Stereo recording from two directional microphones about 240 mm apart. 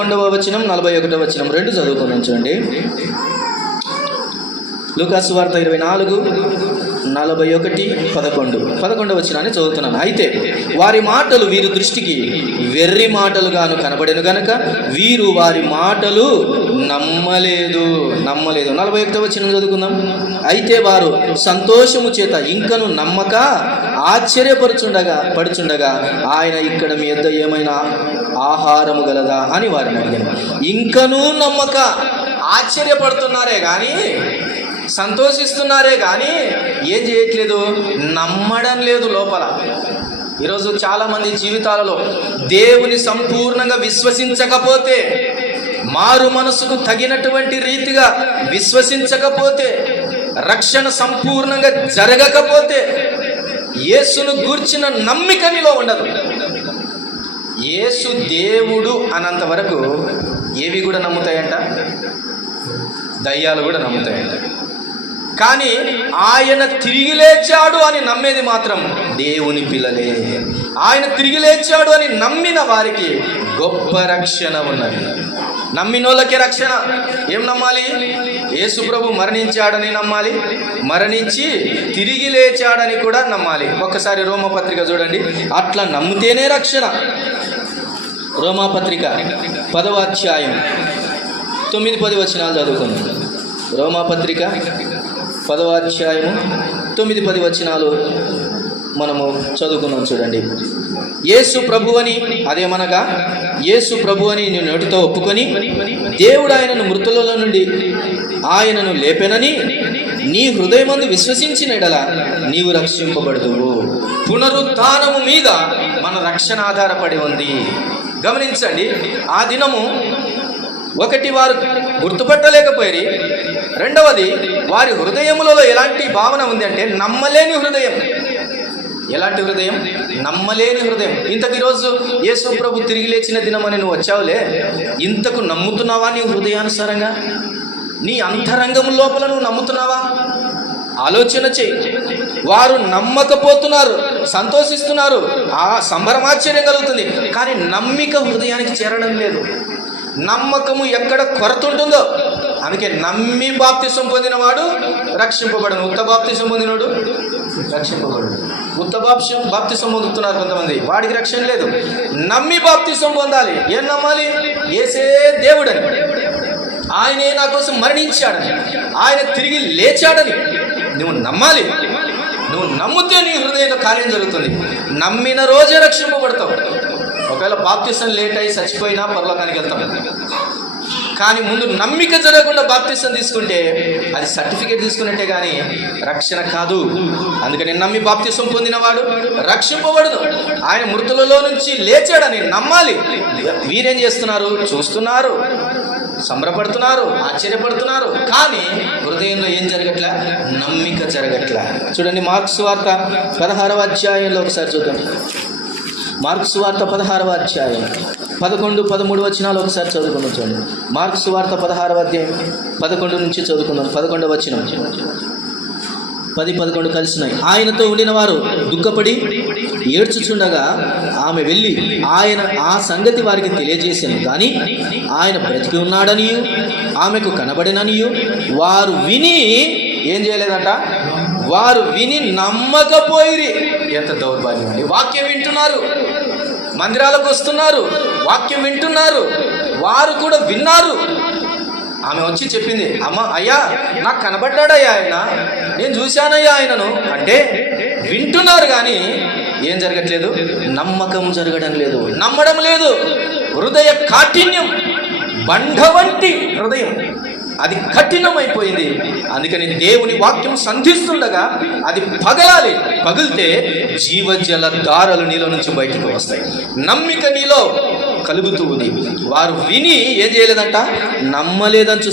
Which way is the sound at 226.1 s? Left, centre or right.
Left.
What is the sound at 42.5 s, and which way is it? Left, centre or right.
A man's voice, left.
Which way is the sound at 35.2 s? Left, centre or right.
Left.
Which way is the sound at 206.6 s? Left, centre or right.
Centre.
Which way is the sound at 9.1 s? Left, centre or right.
Left.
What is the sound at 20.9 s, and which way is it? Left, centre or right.
A man's voice, left.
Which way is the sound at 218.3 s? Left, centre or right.
Left.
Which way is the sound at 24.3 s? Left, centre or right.
Left.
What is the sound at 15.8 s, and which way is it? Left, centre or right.
A man's voice, left.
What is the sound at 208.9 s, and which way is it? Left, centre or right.
A man's voice, centre.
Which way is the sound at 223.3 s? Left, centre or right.
Left.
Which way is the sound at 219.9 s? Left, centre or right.
Left.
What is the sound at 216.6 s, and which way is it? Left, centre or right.
A man's voice, left.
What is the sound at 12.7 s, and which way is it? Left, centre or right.
Speech, centre.